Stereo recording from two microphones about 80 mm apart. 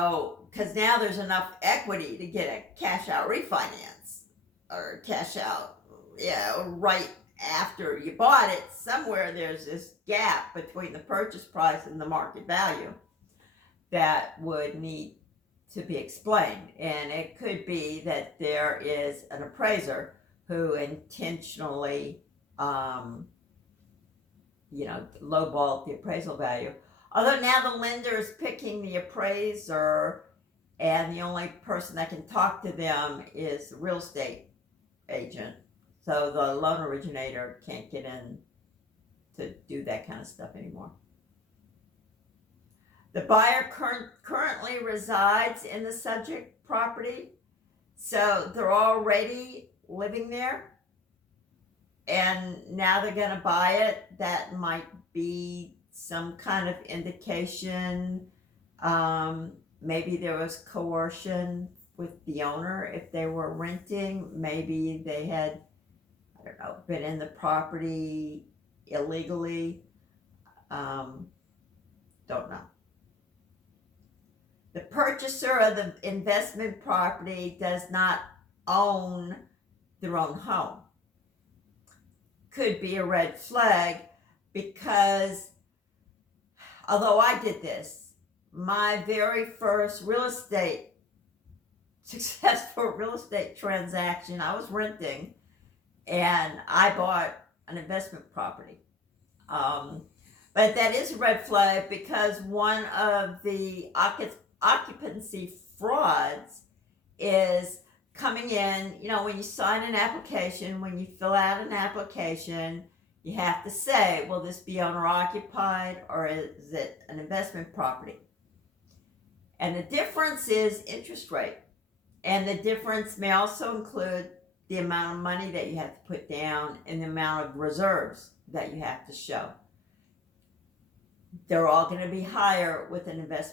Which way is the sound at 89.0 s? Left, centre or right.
Right.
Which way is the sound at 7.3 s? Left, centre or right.
Right.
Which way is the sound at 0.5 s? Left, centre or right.
Right.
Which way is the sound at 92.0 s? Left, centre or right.
Right.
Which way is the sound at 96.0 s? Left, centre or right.
Right.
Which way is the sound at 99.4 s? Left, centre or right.
Right.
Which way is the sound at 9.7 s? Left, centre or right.
Right.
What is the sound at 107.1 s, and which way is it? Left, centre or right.
A woman's voice, right.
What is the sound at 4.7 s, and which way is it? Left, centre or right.
Speech, right.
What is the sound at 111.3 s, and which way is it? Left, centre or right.
Speech, right.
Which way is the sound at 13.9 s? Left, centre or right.
Right.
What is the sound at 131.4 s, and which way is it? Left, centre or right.
Speech, right.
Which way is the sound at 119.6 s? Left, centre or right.
Right.